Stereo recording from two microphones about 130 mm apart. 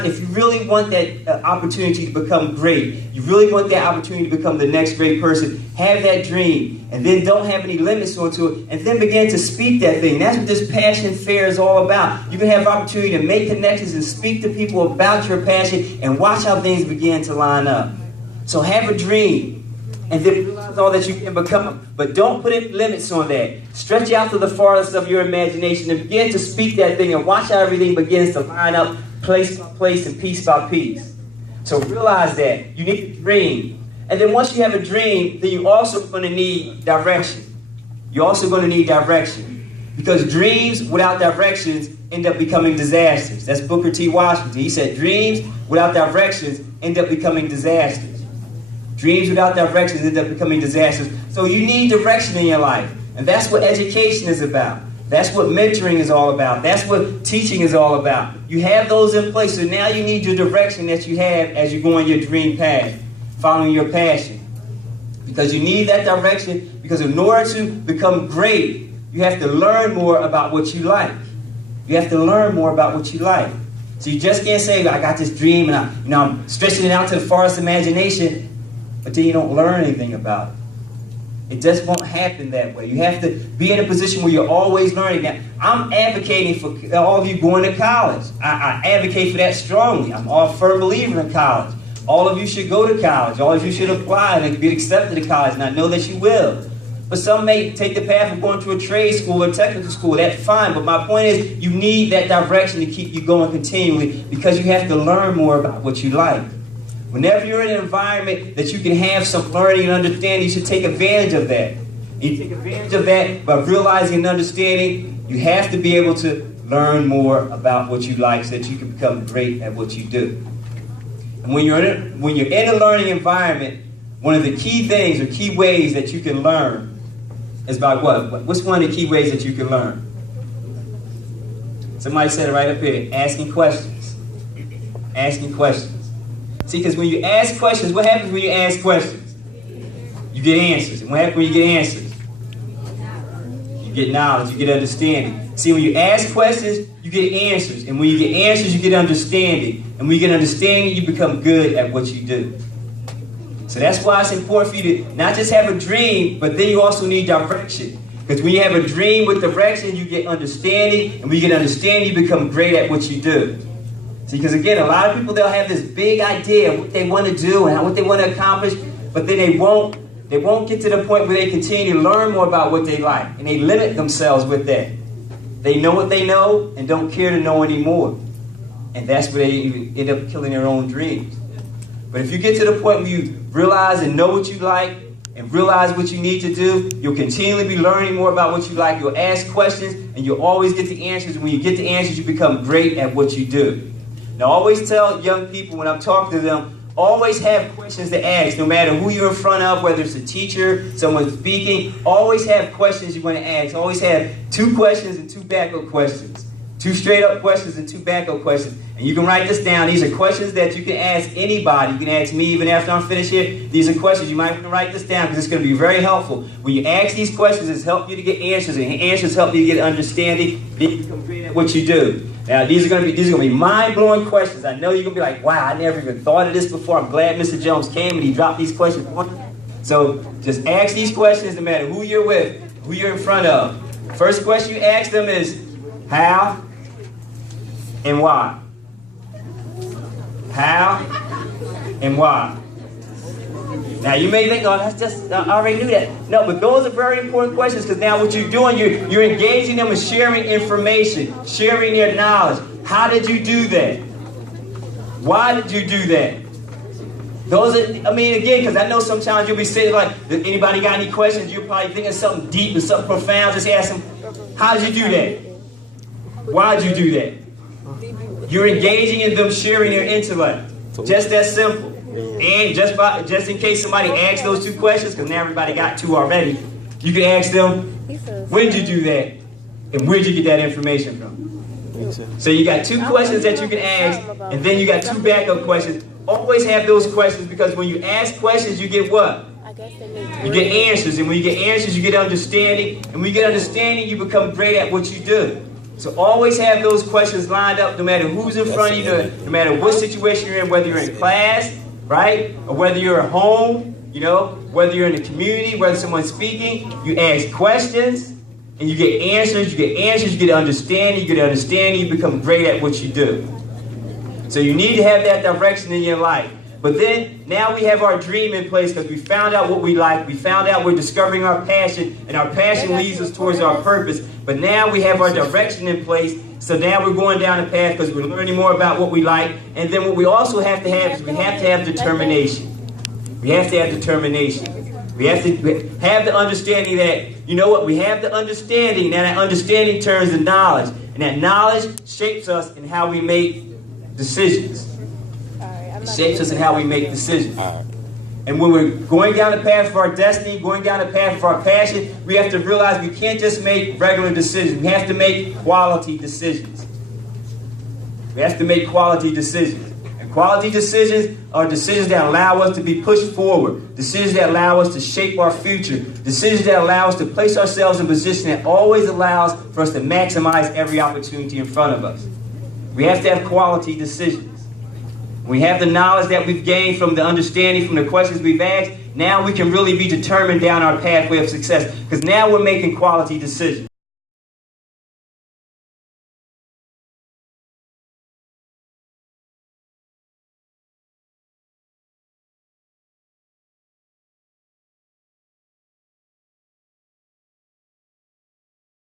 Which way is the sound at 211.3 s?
25° right (ahead or behind).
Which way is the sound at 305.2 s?
15° right (ahead or behind).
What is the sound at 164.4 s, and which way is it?
A man's voice, 20° right (ahead or behind).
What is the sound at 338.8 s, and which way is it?
A man's voice, 20° right (ahead or behind).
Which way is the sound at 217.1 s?
15° right (ahead or behind).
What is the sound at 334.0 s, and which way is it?
A man's voice, 20° right (ahead or behind).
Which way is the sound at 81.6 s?
25° right (ahead or behind).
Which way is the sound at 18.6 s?
20° right (ahead or behind).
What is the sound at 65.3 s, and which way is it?
A man's voice, 25° right (ahead or behind).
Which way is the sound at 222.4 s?
20° right (ahead or behind).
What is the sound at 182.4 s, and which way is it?
A man's voice, 20° right (ahead or behind).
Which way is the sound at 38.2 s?
20° right (ahead or behind).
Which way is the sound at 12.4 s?
20° right (ahead or behind).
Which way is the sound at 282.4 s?
20° right (ahead or behind).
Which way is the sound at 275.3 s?
25° right (ahead or behind).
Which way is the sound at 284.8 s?
20° right (ahead or behind).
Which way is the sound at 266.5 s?
15° right (ahead or behind).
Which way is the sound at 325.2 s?
40° right (ahead or behind).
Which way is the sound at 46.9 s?
25° right (ahead or behind).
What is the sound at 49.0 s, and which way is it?
A man's voice, 25° right (ahead or behind).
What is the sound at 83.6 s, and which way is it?
Speech, 25° right (ahead or behind).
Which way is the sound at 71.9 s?
20° right (ahead or behind).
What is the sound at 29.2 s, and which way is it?
Speech, 15° right (ahead or behind).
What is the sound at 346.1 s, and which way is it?
A man's voice, 20° right (ahead or behind).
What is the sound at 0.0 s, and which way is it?
A man's voice, 25° right (ahead or behind).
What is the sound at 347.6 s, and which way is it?
A man's voice, 55° right (ahead or behind).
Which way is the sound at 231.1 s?
20° right (ahead or behind).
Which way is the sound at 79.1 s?
25° right (ahead or behind).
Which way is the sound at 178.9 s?
20° right (ahead or behind).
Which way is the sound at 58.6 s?
20° right (ahead or behind).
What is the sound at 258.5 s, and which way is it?
A man's voice, 25° right (ahead or behind).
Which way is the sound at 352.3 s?
25° right (ahead or behind).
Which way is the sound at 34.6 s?
30° right (ahead or behind).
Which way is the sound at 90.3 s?
20° right (ahead or behind).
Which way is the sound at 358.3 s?
20° right (ahead or behind).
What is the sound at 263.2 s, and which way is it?
A man's voice, 20° right (ahead or behind).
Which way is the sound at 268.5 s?
20° right (ahead or behind).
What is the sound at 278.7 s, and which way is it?
A man's voice, 20° right (ahead or behind).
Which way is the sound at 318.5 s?
25° right (ahead or behind).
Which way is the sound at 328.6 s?
20° right (ahead or behind).